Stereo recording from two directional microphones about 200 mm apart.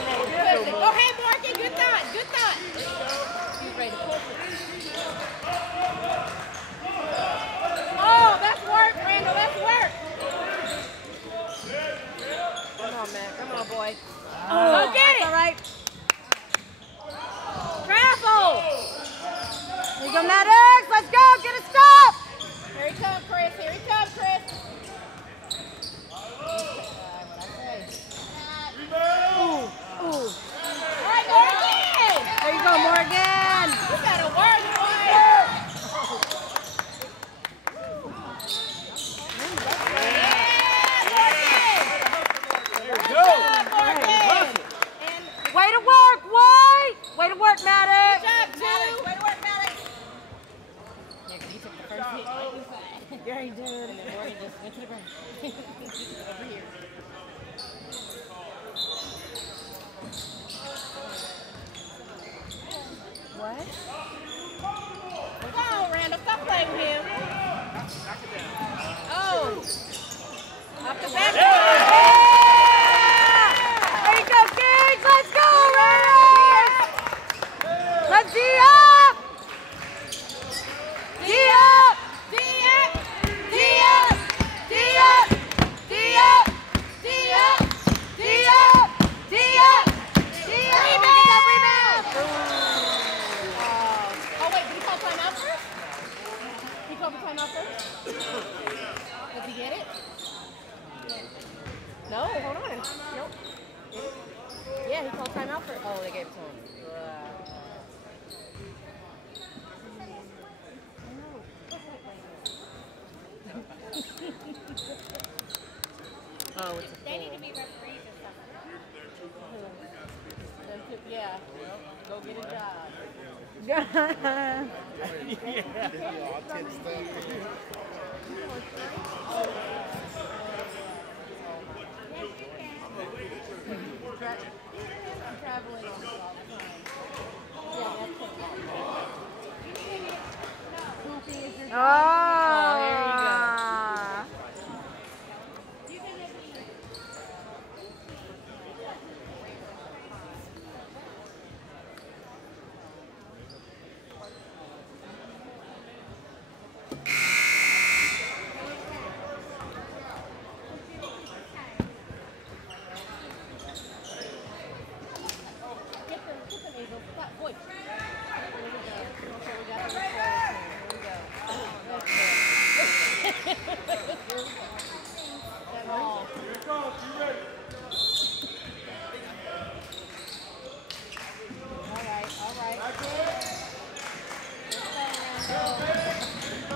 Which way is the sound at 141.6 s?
Centre (ahead or behind).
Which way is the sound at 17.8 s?
10° left (ahead or behind).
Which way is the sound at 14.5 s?
10° right (ahead or behind).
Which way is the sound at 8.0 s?
10° left (ahead or behind).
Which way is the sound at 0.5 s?
25° left (ahead or behind).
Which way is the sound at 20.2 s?
10° right (ahead or behind).